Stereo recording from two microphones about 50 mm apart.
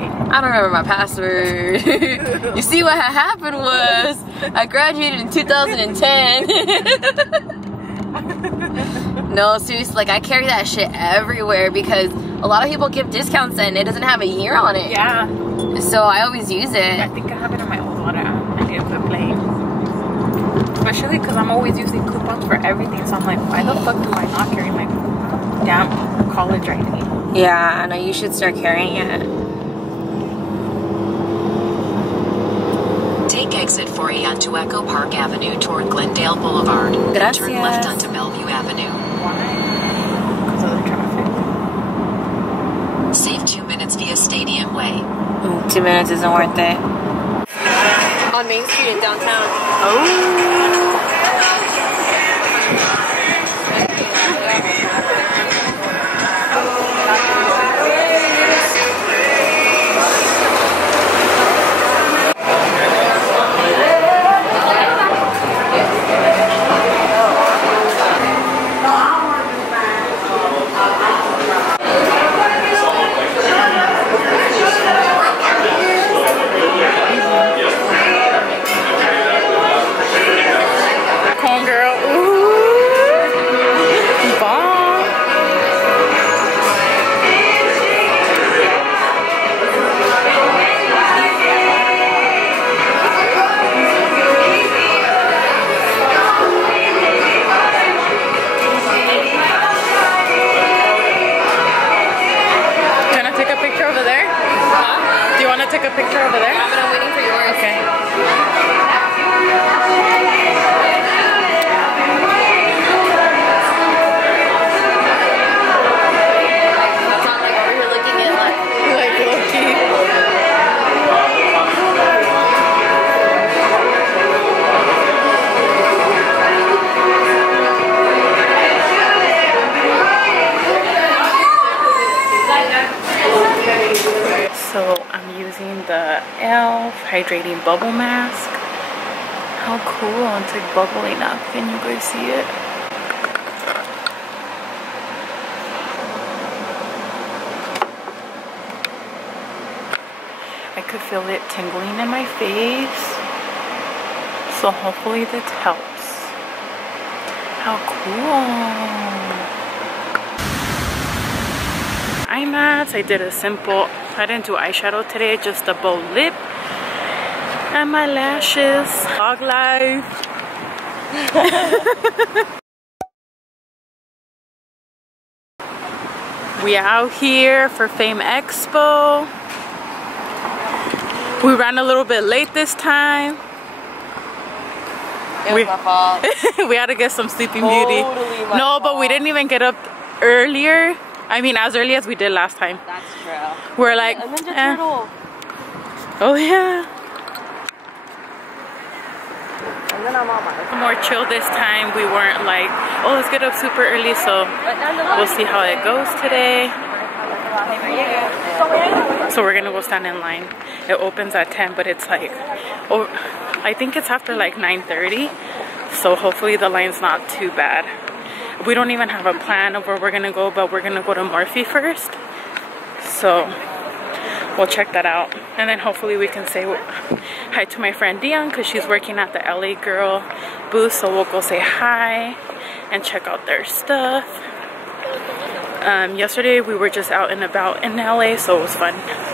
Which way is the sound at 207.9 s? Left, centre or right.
Right.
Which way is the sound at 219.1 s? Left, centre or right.
Right.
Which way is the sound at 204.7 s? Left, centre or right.
Right.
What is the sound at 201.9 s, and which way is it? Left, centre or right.
Speech, right.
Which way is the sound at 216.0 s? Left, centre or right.
Centre.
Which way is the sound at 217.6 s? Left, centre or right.
Centre.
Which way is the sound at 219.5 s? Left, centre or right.
Centre.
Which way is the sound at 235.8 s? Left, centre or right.
Centre.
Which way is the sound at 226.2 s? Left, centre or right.
Right.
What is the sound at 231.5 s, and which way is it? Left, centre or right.
A woman's voice, centre.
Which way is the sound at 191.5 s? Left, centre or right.
Centre.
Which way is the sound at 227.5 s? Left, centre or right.
Centre.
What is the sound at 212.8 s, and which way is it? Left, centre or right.
Speech, right.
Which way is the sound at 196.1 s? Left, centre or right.
Centre.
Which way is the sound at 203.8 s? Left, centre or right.
Centre.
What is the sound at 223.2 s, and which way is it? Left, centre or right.
Speech, centre.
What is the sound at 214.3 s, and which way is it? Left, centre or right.
Speech, centre.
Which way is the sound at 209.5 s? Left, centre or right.
Centre.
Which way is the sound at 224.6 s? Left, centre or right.
Centre.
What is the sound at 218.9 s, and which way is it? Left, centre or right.
Speech, right.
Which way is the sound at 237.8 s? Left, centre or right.
Right.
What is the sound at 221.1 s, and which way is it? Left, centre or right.
Speech, right.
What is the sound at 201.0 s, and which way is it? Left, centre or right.
Speech, centre.